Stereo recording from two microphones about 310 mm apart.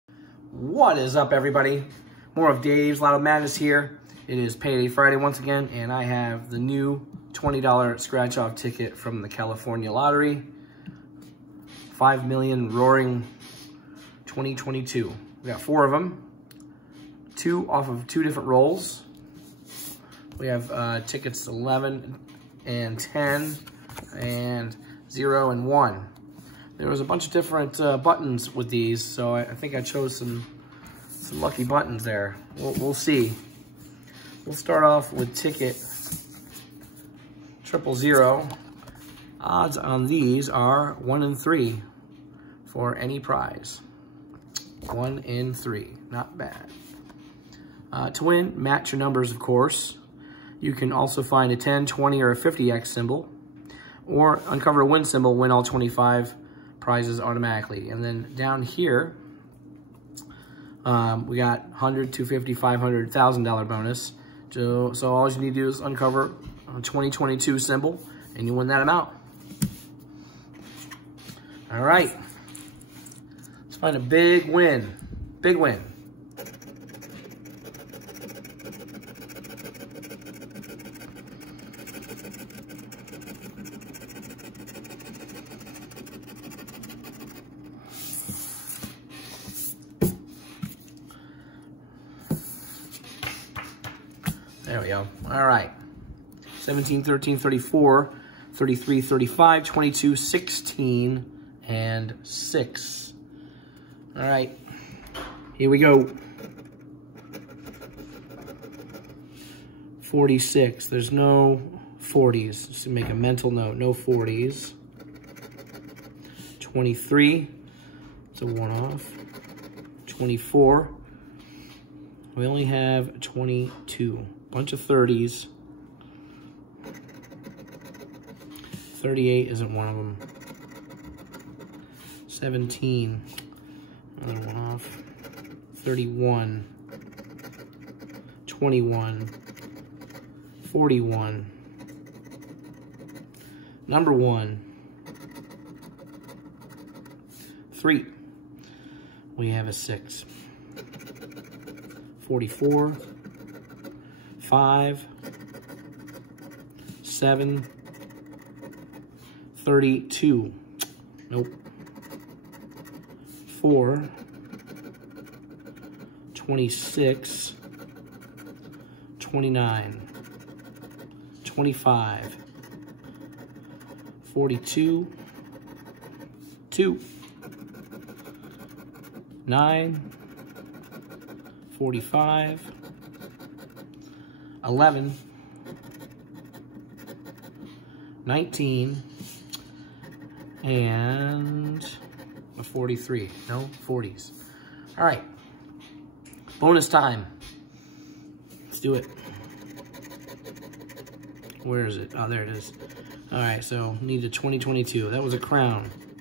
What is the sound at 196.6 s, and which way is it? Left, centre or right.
Speech, centre.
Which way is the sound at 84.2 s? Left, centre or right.
Left.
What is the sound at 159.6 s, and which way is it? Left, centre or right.
Speech, right.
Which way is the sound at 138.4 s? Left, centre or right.
Right.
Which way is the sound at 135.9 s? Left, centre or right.
Right.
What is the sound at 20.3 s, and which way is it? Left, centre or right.
Speech, centre.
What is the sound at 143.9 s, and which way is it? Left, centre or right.
Speech, right.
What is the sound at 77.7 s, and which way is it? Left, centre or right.
Vehicle, centre.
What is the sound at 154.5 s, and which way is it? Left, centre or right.
Speech, right.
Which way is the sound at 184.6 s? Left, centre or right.
Centre.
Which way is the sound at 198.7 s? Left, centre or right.
Right.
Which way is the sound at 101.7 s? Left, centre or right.
Centre.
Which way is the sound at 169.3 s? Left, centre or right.
Right.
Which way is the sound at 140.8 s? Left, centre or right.
Right.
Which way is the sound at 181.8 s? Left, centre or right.
Right.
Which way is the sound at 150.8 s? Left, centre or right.
Centre.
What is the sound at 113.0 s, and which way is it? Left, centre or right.
Speech, right.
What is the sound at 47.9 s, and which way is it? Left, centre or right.
Speech, centre.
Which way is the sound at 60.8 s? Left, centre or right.
Centre.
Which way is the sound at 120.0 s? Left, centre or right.
Right.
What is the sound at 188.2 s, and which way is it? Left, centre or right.
Speech, centre.